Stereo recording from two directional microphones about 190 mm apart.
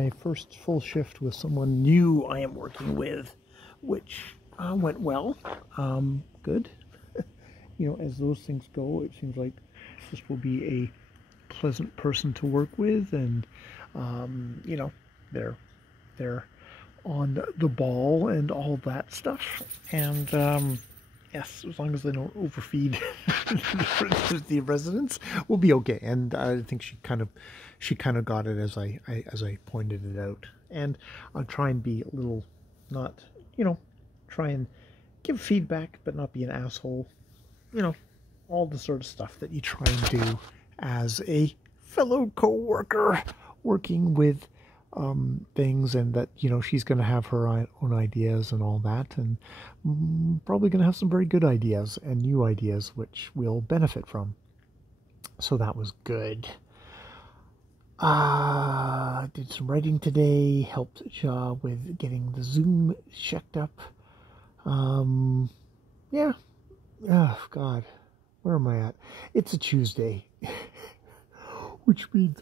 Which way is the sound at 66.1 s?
20° right (ahead or behind).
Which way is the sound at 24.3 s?
5° left (ahead or behind).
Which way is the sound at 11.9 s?
10° left (ahead or behind).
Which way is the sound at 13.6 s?
10° right (ahead or behind).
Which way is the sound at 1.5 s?
25° left (ahead or behind).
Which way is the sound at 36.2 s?
10° left (ahead or behind).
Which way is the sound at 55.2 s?
20° right (ahead or behind).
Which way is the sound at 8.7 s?
40° left (ahead or behind).